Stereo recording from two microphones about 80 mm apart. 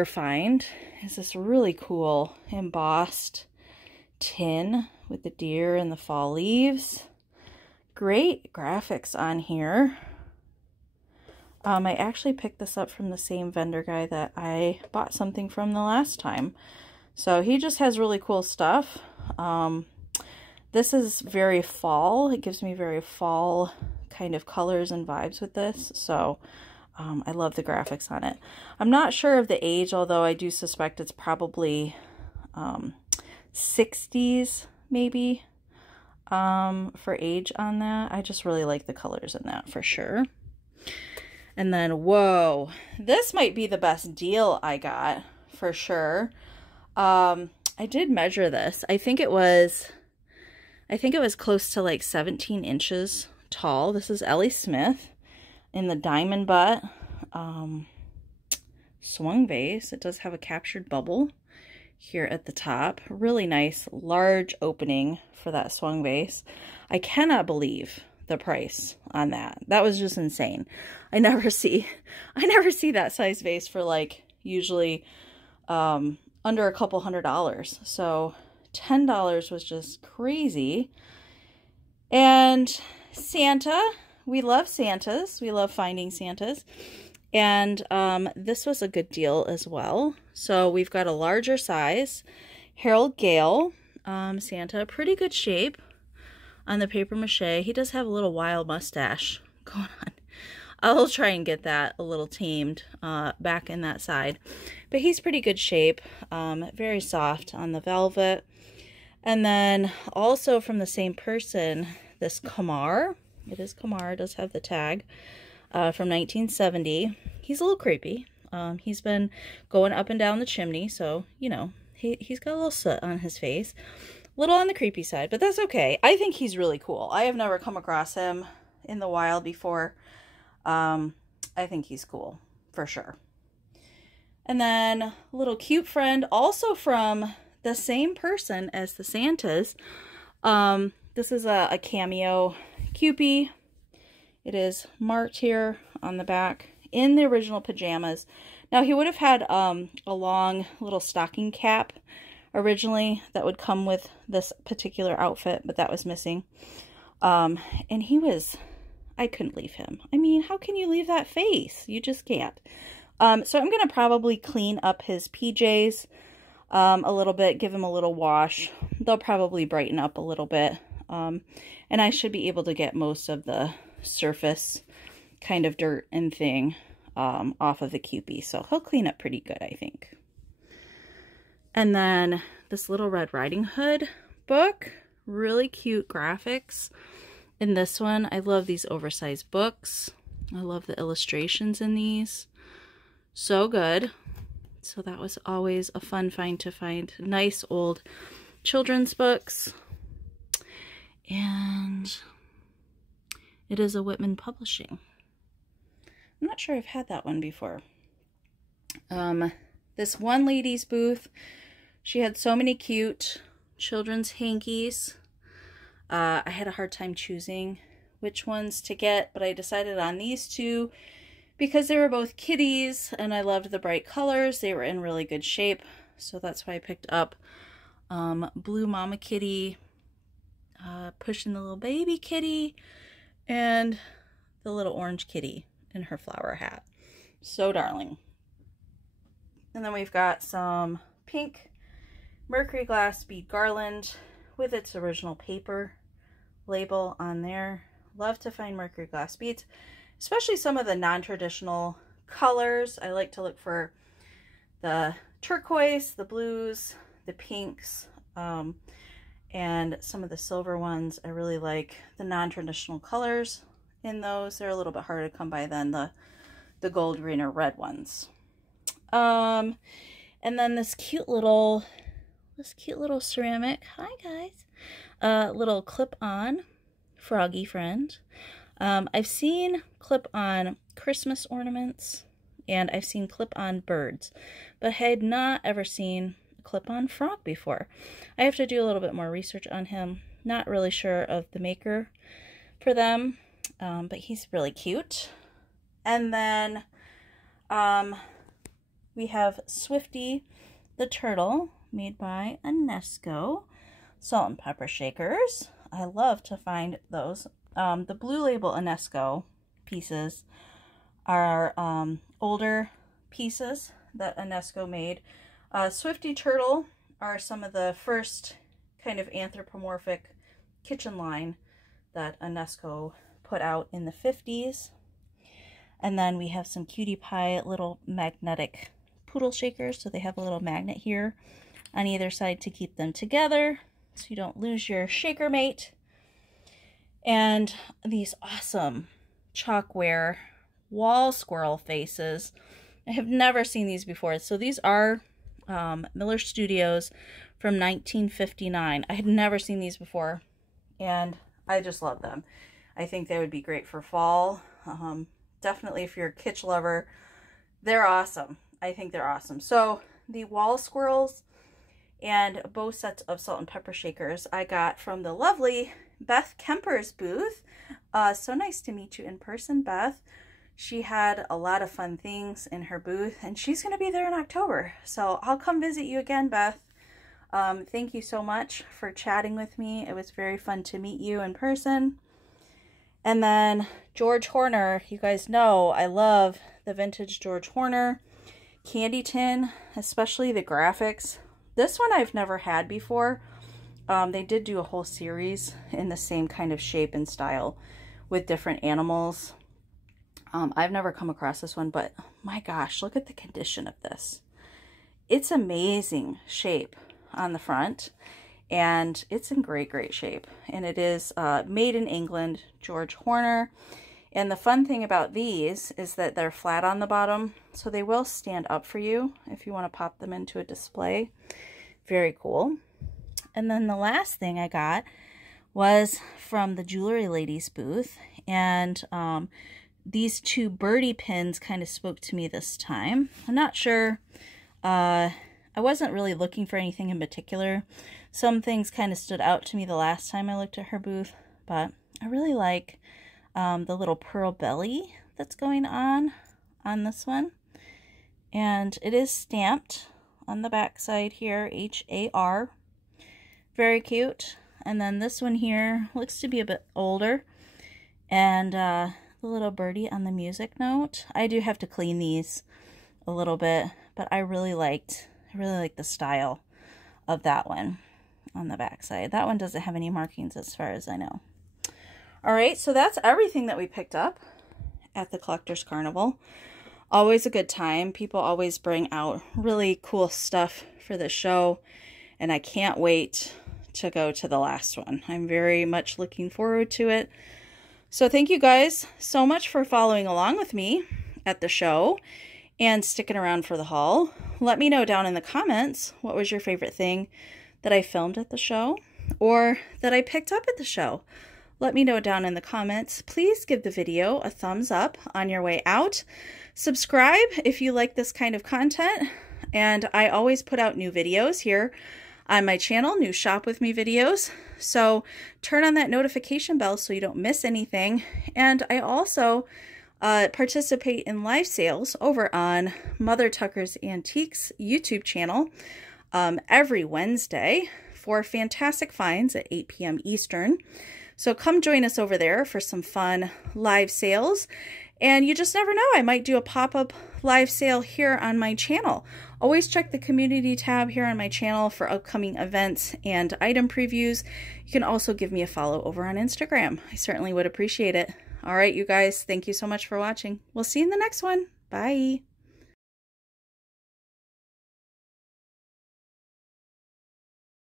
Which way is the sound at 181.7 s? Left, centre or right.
Right.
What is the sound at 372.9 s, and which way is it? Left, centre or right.
Speech, centre.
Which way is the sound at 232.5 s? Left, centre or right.
Centre.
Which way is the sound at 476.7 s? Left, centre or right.
Centre.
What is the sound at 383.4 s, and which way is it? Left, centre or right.
Speech, centre.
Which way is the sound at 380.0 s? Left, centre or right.
Centre.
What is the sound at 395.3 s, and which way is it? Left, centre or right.
A woman's voice, right.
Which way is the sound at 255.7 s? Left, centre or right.
Centre.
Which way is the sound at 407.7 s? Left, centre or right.
Right.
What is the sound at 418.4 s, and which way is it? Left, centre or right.
Speech, right.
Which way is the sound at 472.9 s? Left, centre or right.
Centre.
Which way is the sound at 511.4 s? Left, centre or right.
Centre.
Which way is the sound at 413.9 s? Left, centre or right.
Right.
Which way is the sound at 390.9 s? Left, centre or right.
Right.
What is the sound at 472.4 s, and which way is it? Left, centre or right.
A woman's voice, centre.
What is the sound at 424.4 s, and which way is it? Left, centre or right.
Speech, centre.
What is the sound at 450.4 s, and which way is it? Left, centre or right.
Speech, centre.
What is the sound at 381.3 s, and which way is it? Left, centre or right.
Speech, centre.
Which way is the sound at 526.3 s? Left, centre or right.
Centre.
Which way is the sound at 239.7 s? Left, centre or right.
Centre.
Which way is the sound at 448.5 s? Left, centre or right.
Centre.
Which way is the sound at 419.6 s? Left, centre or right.
Right.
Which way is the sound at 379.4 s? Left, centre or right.
Right.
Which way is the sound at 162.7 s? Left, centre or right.
Right.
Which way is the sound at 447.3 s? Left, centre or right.
Centre.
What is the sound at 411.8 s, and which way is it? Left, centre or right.
Speech, centre.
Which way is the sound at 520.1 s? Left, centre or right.
Centre.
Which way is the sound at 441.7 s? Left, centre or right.
Centre.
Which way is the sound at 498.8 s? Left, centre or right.
Centre.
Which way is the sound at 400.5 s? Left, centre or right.
Right.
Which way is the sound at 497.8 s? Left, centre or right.
Centre.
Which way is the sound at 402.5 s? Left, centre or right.
Right.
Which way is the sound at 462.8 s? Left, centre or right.
Right.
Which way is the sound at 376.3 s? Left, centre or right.
Centre.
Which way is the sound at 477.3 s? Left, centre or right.
Centre.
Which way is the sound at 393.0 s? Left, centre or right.
Centre.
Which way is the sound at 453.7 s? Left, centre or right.
Centre.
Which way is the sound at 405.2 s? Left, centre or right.
Right.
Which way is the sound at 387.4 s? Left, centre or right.
Centre.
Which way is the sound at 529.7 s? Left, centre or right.
Right.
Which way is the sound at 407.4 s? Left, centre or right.
Centre.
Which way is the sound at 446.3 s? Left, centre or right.
Centre.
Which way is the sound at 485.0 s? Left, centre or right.
Centre.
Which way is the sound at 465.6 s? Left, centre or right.
Centre.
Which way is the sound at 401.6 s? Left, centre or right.
Centre.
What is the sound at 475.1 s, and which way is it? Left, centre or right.
Speech, right.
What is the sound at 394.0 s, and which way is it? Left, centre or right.
Speech, right.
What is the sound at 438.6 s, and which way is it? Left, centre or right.
Speech, centre.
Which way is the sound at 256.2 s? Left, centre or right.
Centre.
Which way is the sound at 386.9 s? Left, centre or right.
Right.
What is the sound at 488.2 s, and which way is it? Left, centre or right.
Speech, centre.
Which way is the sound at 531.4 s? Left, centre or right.
Centre.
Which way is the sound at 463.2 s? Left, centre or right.
Centre.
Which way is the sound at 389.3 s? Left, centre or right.
Right.